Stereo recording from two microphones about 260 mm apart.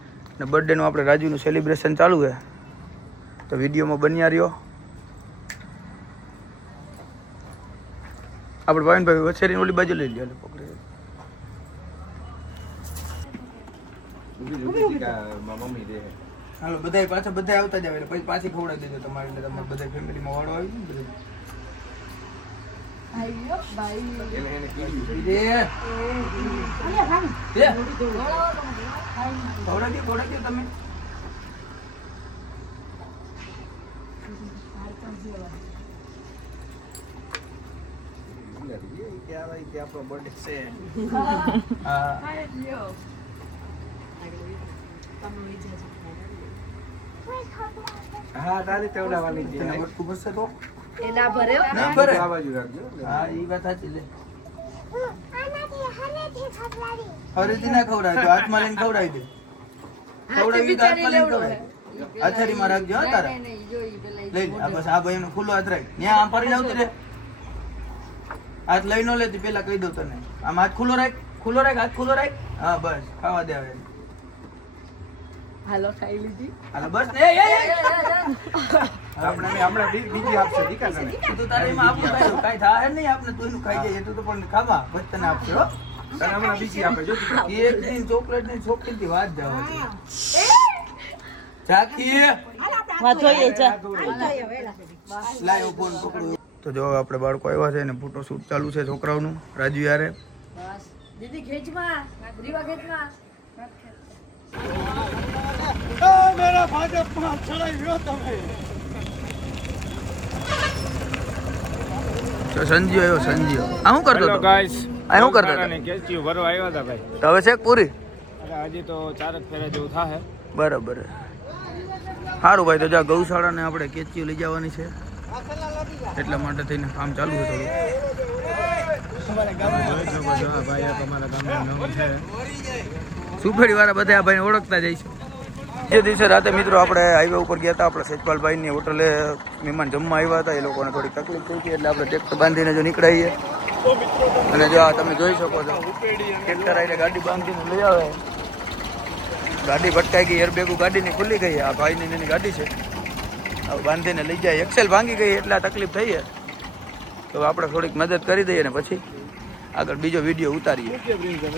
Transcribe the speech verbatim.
ને બર્થડેનું આપણે રાજુનું સેલિબ્રેશન ચાલુ છે, તો વિડીયોમાં બન્યા રહ્યો. આપણે ભાવિનભાઈ વછેરીની ઓલી બાજુ લઈ લ્યો. પકડી હાલો બધા પાછા બધા આવતા જાવ એટલે પછી પાછી ખવડાવી દેજો તમારે, એટલે તમારે બધા ફેમિલીમાં વાળો આવી બધું. તમે આપણો બર્થડે છે. હા તારી તેવડાવવાની છે. વટકું બસશે તો એ ના ભરે ના ભરે આ બાજુ રાખજો. હા ઈ વાત સાચી લે. આનાથી હરેથી ખવડાવી હરેથી ના ખવડાવી, હાથમાં લઈને ખવડાવી દે. ખવડાવી તો હાથમાં લઈને ખવડાવી. અથારીમાં રાખજો હા તારા. લઈ લે. આ બસ આ ભાઈ એનો ખુલ્લો હાથ રાખ. ન્યા આમ પડી જાવ રે. હાથ લઈ નો લેતી પેલા કહી દઉં તને. આમ હાથ ખુલ્લો રાખ, ખુલ્લો રાખ, હાથ ખુલ્લો રાખ. હા બસ ખાવા દે હવે. હાલો ખાઈ લીધી. હાલો બસ એ એ આપણે હમણાં બીજી આપશે દીકા તને. તું તારે એમાં આપું કાઈ કાઈ થાય નહીં આપણે, તું એનું ખાઈ જાય તું તો પણ ખાવા બસ તને આપશે હો. તને હમણાં બીજી આપે જો. એક દિન ચોકલેટ ની ચોકલેટ થી વાત જાવ છે. ચાખી વાત જોઈએ જા લાયો ફોન પકડો. તો જો આપણે બાળકો આવ્યા છે ને ફોટો શૂટ ચાલુ છે છોકરાઓનું રાજુ યારે. બસ દીદી ખેંચમાં રીવા ખેંચમાં. મેરા ભાજપમાં ચડાઈ ગયો તમે. તો સંજીવ આવ્યો સંજીવ. આ શું કરતો હતો ગાઈસ? આ શું કરતો હતો? કેચી ભરવા આવ્યો હતા ભાઈ. તો હવે છે પૂરી? અરે હજી તો ચારક ફેરા જેવું થાહે. બરાબર. સારું ભાઈ, તો જા ગૌશાળાને આપણે કેચી લઈ જવાની છે એટલા માટે થઈને કામ ચાલુ છે થોડું. ભાઈ તમારા ગામનું નામ છે સુફેડી વાળા, બધા આ ભાઈને ઓળખતા જાય છે. જે દિવસે રાતે મિત્રો આપણે હાઈવે ઉપર ગયા હતા, આપણે સેજપાલભાઈની હોટલે મહેમાન જમવા આવ્યા હતા. એ લોકોને થોડી તકલીફ થઈ હતી એટલે આપણે ટ્રેક્ટર બાંધીને જો નીકળાઈએ. અને જો આ તમે જોઈ શકો છો ટ્રેક્ટર આવીને ગાડી બાંધીને લઈ આવે. ગાડી ભટકાઈ ગઈ, એરબેગું ગાડીની ખુલ્લી ગઈ. આ ભાઈની એની ગાડી છે, બાંધીને લઈ જાય. એક્સેલ ભાંગી ગઈ એટલે આ તકલીફ થઈ છે. તો આપણે થોડીક મદદ કરી દઈએ ને પછી આગળ બીજો વિડીયો ઉતારીએ.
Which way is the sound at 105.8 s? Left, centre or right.
Centre.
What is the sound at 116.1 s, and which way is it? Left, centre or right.
A man's voice, centre.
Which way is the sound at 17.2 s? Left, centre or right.
Centre.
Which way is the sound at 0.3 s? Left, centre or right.
Centre.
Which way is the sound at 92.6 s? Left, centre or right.
Right.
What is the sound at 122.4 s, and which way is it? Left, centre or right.
Speech, centre.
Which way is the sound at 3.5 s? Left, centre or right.
Centre.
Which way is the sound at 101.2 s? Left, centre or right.
Centre.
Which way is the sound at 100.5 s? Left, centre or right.
Centre.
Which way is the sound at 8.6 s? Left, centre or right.
Centre.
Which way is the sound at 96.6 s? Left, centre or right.
Centre.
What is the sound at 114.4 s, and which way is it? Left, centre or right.
Speech, centre.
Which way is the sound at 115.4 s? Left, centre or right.
Centre.